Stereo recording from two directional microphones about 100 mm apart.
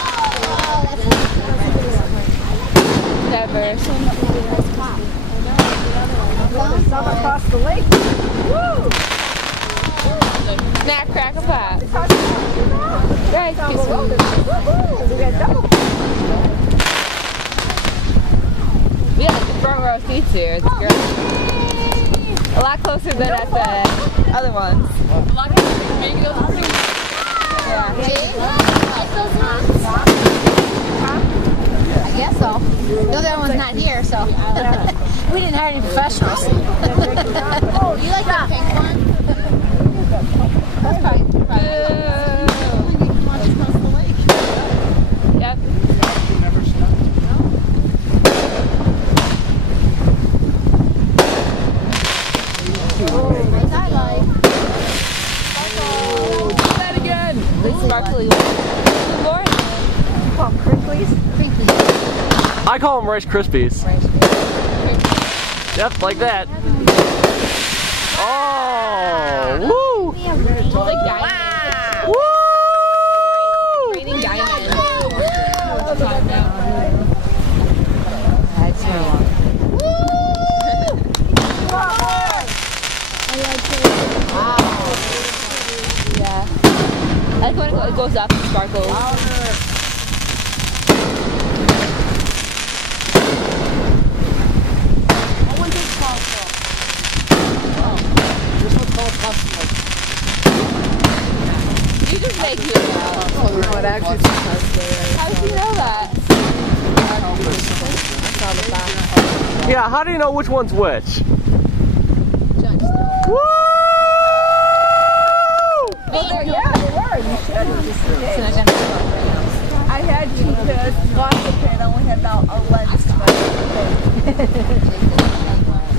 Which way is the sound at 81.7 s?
45° left (ahead or behind).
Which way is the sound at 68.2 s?
25° right (ahead or behind).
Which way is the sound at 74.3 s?
40° right (ahead or behind).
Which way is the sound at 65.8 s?
20° right (ahead or behind).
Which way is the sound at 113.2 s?
25° left (ahead or behind).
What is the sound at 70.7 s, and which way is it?
Speech, 50° left (ahead or behind).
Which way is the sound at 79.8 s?
45° left (ahead or behind).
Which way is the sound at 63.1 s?
20° right (ahead or behind).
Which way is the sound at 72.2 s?
20° right (ahead or behind).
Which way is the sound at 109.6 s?
30° left (ahead or behind).